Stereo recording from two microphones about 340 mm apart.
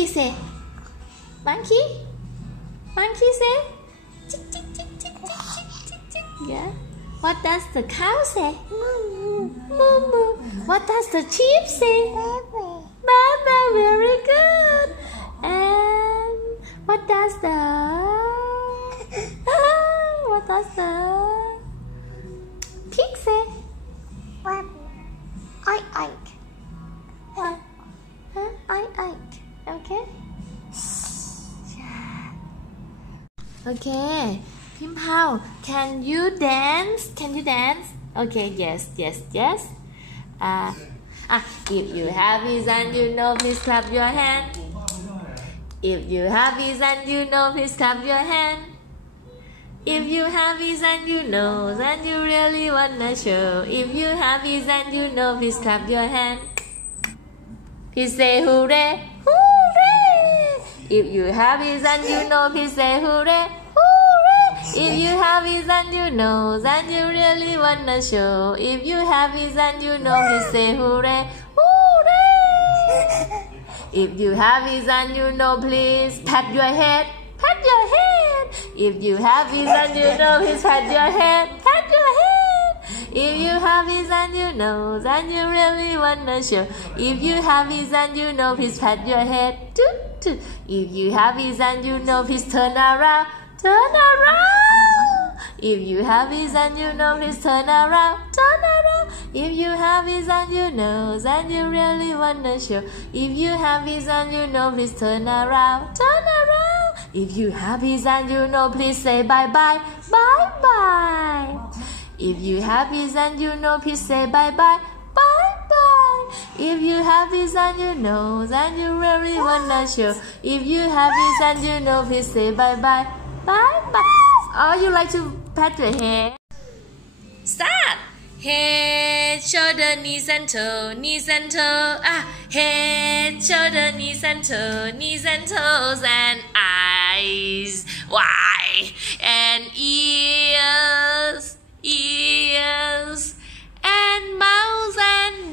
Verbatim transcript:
Say, monkey, monkey say, tick, tick, tick, tick, tick, tick, tick. Yeah. What does the cow say? Moo, moo, moo. What does the sheep say? Baba, very good. And what does the what does the pig say? Oink, oink. Huh? Oink, oink. Okay. Okay. Pimpao, can you dance? Can you dance? Okay. Yes. Yes. Yes. Uh, ah. If you have his and you know, please clap your hand. If you have his and you know, please clap your hand. If you have his and you know, and you really wanna show. If you have his and you know, please clap your hand. Please say hooray. If you have his and you know, please say hooray, hooray. If you have his and you know, and you really wanna show. If you have his and you know, please say hooray, hooray. If you have his and you know, please pat your head, pat your head. If you have his and you know, please pat your head, pat your head. If you have his and you know, and you really wanna show. If you have his and you know, please pat your head. If you have his and you know, please turn around, turn around. If you have his and you know, please turn around, turn around. If you have his and you know, and you really wanna show. If you have his and you know, please turn around, turn around. If you have his and you know, please say bye bye, bye bye. If you have his and you know, please say bye bye, bye bye. If you have his and you know, and you really wanna show. If you have his and you know, please say bye bye, bye bye. Or you like to pat your hair? Start. Head, shoulder, knees and toe, knees and toe. Ah, head, shoulder, knees and toe, knees and toes, and eyes. Why? And ears. Ears and mouth and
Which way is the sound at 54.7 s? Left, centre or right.
Centre.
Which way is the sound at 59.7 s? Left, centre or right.
Centre.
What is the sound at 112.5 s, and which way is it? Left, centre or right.
A woman's voice, left.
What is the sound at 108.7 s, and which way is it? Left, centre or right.
A woman's voice, left.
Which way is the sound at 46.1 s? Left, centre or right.
Centre.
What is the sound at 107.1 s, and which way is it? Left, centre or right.
A woman's voice, left.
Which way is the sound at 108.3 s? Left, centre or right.
Centre.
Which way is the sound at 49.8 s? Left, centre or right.
Centre.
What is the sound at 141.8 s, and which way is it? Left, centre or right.
A woman's voice, centre.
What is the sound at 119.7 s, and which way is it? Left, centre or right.
A woman's voice, left.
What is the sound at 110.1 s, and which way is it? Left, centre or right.
A child's voice, centre.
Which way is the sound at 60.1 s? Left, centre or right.
Left.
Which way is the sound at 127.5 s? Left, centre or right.
Centre.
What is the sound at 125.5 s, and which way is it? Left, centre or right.
A woman's voice, left.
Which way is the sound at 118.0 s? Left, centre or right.
Centre.